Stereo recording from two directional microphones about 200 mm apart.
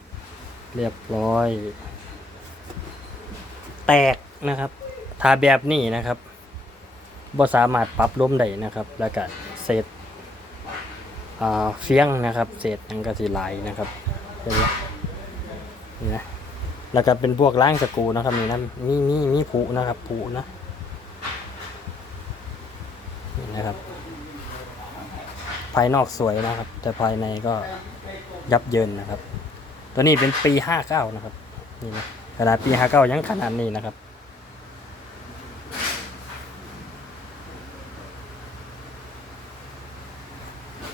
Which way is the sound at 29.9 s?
15° left (ahead or behind).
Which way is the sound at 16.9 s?
20° left (ahead or behind).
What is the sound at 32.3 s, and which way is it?
Speech, 15° left (ahead or behind).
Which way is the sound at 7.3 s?
10° right (ahead or behind).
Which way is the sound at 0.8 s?
Centre (ahead or behind).